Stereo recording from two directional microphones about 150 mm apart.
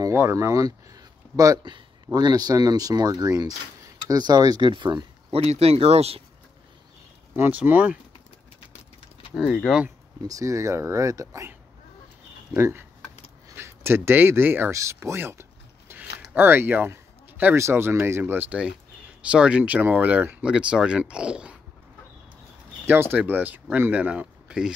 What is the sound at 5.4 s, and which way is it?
Speech, 45° right (ahead or behind).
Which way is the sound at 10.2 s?
20° right (ahead or behind).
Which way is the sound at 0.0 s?
20° right (ahead or behind).